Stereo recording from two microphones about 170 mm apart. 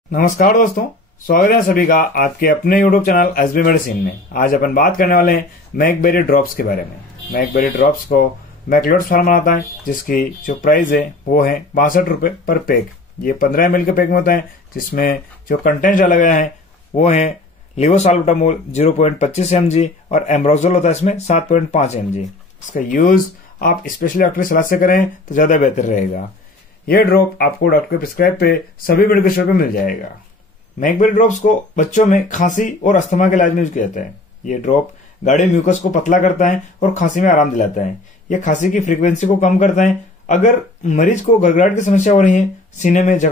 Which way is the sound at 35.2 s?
45° left (ahead or behind).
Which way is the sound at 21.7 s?
40° left (ahead or behind).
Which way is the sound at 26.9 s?
65° left (ahead or behind).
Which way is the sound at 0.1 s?
55° left (ahead or behind).